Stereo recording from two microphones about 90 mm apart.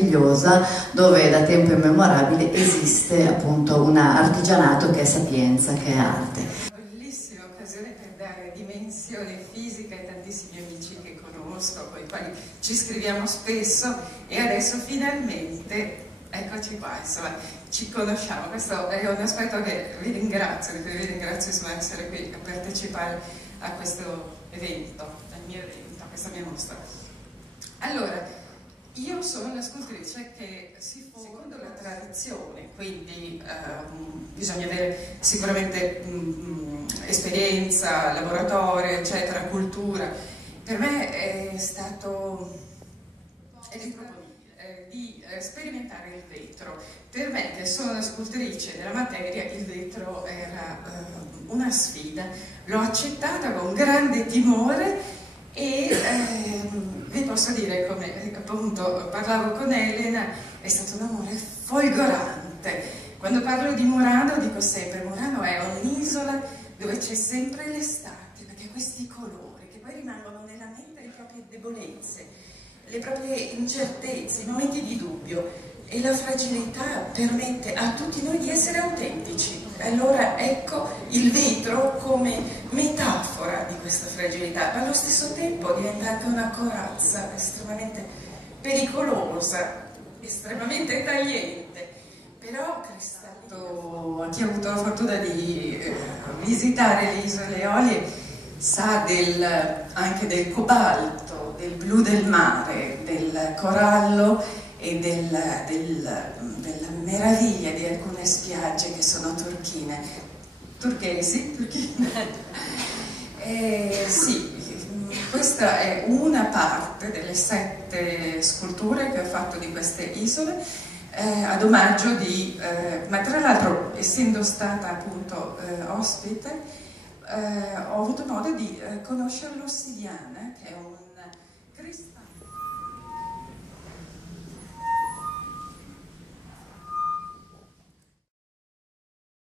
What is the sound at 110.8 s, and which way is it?
A woman's voice, 5° right (ahead or behind).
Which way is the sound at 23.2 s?
5° right (ahead or behind).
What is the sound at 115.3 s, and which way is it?
A woman's voice, 5° right (ahead or behind).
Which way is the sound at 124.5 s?
Centre (ahead or behind).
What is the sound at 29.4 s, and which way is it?
A man's voice, 5° right (ahead or behind).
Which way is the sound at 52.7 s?
10° right (ahead or behind).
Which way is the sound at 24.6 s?
5° right (ahead or behind).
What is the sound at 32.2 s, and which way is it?
A man's voice, 10° right (ahead or behind).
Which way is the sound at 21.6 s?
10° right (ahead or behind).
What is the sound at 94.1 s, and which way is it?
A woman's voice, 5° right (ahead or behind).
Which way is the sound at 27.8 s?
10° right (ahead or behind).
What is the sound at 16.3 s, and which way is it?
A woman's voice, 5° right (ahead or behind).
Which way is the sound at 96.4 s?
5° right (ahead or behind).